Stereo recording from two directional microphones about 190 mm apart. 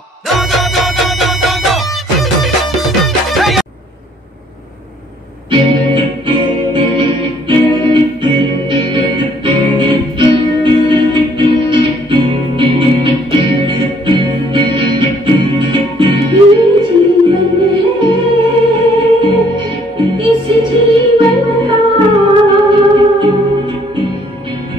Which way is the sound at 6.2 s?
25° right (ahead or behind).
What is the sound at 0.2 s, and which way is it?
Music, centre (ahead or behind).